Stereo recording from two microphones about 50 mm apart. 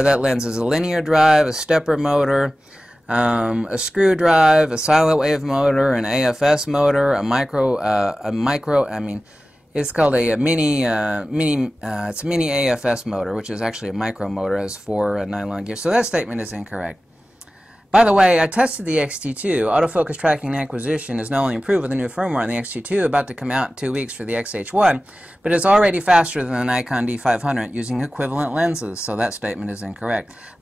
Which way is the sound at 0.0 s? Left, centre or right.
Centre.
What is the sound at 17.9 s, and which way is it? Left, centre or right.
Speech, centre.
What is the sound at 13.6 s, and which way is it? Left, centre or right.
Speech, centre.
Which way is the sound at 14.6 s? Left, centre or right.
Right.